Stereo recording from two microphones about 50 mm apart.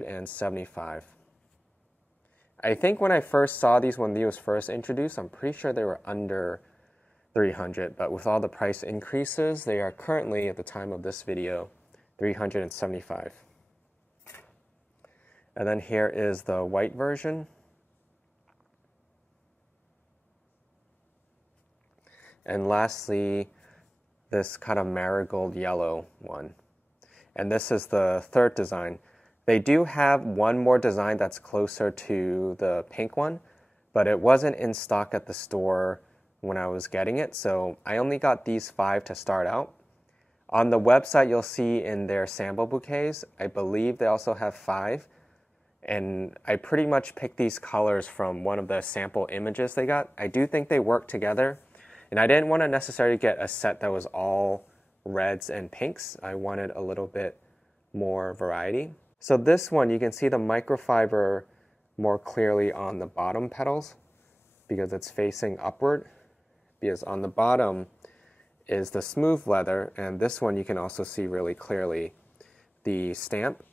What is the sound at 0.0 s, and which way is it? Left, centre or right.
Speech, left.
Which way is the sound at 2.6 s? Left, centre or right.
Left.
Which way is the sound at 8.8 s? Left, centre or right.
Left.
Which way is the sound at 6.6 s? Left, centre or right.
Centre.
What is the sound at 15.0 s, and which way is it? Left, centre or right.
Speech, left.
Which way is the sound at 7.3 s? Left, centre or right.
Left.